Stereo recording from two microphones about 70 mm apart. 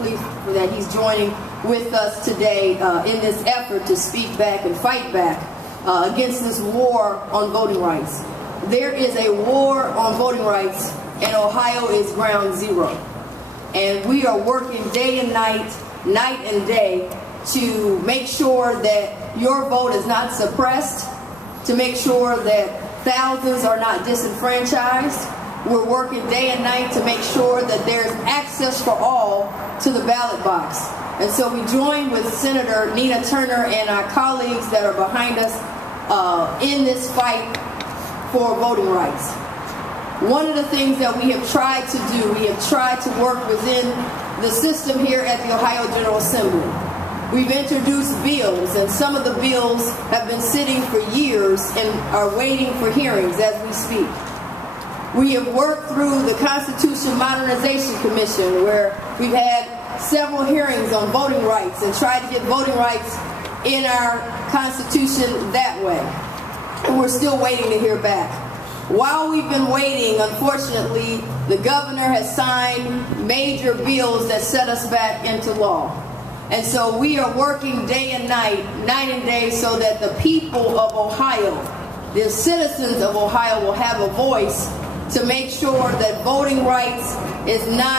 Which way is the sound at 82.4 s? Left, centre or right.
Right.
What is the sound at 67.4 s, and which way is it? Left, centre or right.
A woman's voice, right.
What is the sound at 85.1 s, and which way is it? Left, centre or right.
A woman's voice, right.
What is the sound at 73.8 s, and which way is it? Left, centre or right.
A woman's voice, right.